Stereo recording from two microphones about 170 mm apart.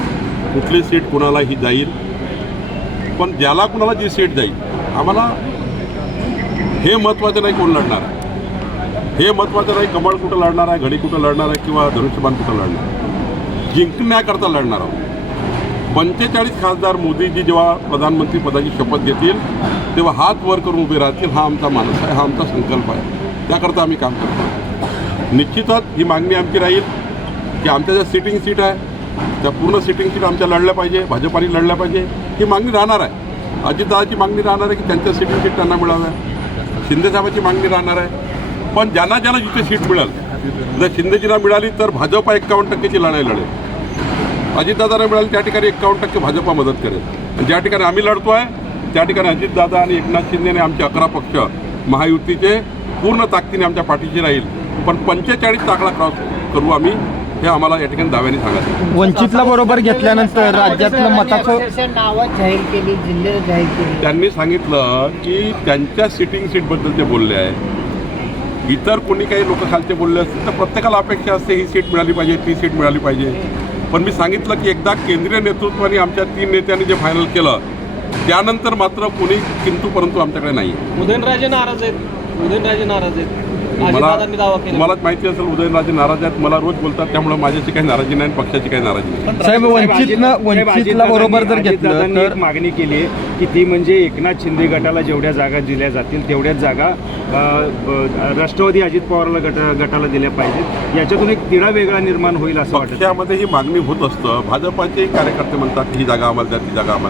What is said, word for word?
कुठली सीट कुणाला ही जाईल, पण ज्याला कुणाला जी सीट जाईल आम्हाला हे महत्त्वाचं नाही कोण लढणार आहे, हे महत्त्वाचं नाही कमळ कुठं लढणार आहे, घडी कुठं लढणार आहे किंवा धनुष्यबाण कुठं लढणार आहे, जिंकण्याकरता लढणार आहोत। पंचेचाळीस खासदार मोदीजी जेव्हा प्रधानमंत्री पदाची शपथ घेतील तेव्हा हात वर करून उभे राहतील, हा आमचा मानस आहे, हा आमचा संकल्प आहे, त्याकरता आम्ही काम करतो। निश्चितच ही मागणी आमची राहील की आमच्या ज्या सिटिंग सीट आहे त्या पूर्ण सिटिंग सीट आमच्या लढल्या पाहिजे, भाजपाने लढल्या पाहिजे, ही मागणी राहणार आहे। अजितदादाची मागणी राहणार आहे की त्यांच्या सिटिंग सीट त्यांना मिळाव्या, शिंदेसाहेबांची मागणी राहणार आहे, पण ज्यांना ज्यांना जिथे सीट मिळाल, जर शिंदेजीला मिळाली तर भाजपा एक्कावन्न टक्केची लढाई लढेल, अजितदादांना मिळाली त्या ठिकाणी एक्कावन्न टक्के भाजपा मदत करेल, आणि ज्या ठिकाणी आम्ही लढतो आहे त्या ठिकाणी अजितदादा आणि एकनाथ शिंदेने आमचे अकरा पक्ष महायुतीचे पूर्ण ताकदीने आमच्या पाठीशी राहील, पण पंचेचाळीस आकडा क्रॉस करू आम्ही, हे आम्हाला या ठिकाणी दाव्याने सांगायचं। वंचितला बरोबर घेतल्यानंतर राज्यातलं मताचं नावं जाहीर केली, जिल्हे जाहीर केली, त्यांनी सांगितलं की त्यांच्या सिटिंग सीटबद्दल ते बोलले आहे। इतर कोणी काही लोक खालचे बोलले असतील तर प्रत्येकाला अपेक्षा असते ही सीट मिळाली पाहिजे, ती सीट मिळाली पाहिजे, पण मी सांगितलं की एकदा केंद्रीय नेतृत्वाने आमच्या तीन नेत्यांनी जे फायनल केलं त्यानंतर मात्र कोणी किंतु परंतु आमच्याकडे नाही आहे। उदयनराजे नाराज आहेत, उदयनराजे नाराज आहेत, मला तुम्हालाच माहिती असेल उदयनराजे नाराज आहेत, मला रोज बोलतात, त्यामुळे माझ्याची काही नाराजी नाही, पक्षाची काही नाराजी नाही। साहेब वंचितनं वंचितला बरोबर जर घेतलं तर मागणी केली की ती म्हणजे एकनाथ शिंदे गटाला जेवढ्या जागा दिल्या जातील तेवढ्याच जागा राष्ट्रवादी अजित पवारला गटा गटाला दिल्या पाहिजेत, याच्यातून एक तिढा वेगळा निर्माण होईल असं वाटतं। पक्षामध्ये ही मागणी होत असतं, भाजपाचे कार्यकर्ते म्हणतात ही जागा आम्हाला द्या, ती जागा आम्हाला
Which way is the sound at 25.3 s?
15° left (ahead or behind).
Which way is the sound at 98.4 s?
65° left (ahead or behind).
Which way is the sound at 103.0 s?
20° left (ahead or behind).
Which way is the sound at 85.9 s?
15° left (ahead or behind).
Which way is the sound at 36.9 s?
20° left (ahead or behind).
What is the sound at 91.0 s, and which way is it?
A man's voice, 35° left (ahead or behind).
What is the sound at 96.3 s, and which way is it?
Speech, 65° left (ahead or behind).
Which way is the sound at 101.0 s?
65° left (ahead or behind).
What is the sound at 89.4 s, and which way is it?
A man's voice, 45° left (ahead or behind).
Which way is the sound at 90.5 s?
55° left (ahead or behind).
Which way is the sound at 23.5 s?
20° left (ahead or behind).